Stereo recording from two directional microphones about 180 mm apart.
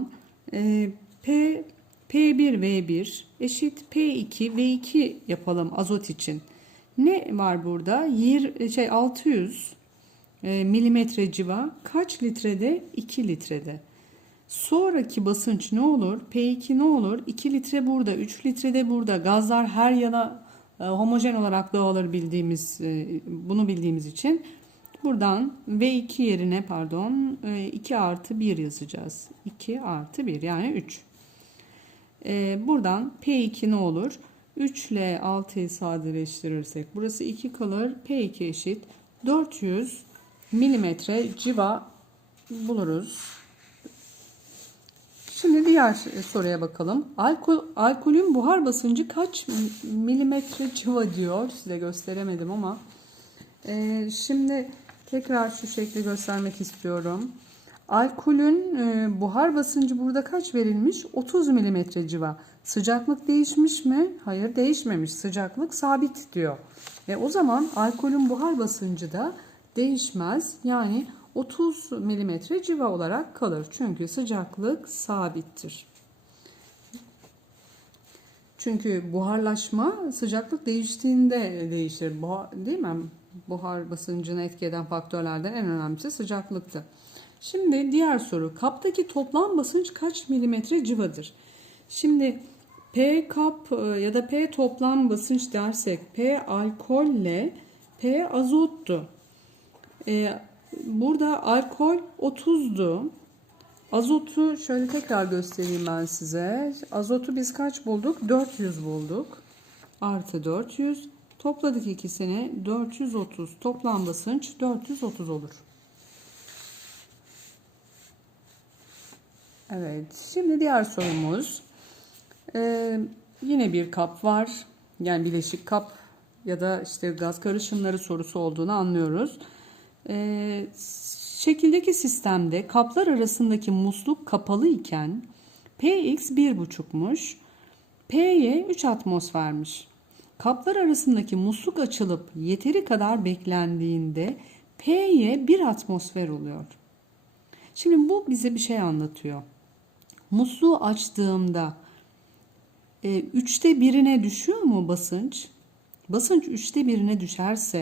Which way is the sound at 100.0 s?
40° right (ahead or behind).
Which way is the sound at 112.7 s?
35° right (ahead or behind).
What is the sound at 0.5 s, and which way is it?
Speech, 50° right (ahead or behind).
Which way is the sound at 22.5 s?
45° right (ahead or behind).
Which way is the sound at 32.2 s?
45° right (ahead or behind).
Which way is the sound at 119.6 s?
20° right (ahead or behind).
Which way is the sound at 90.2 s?
30° right (ahead or behind).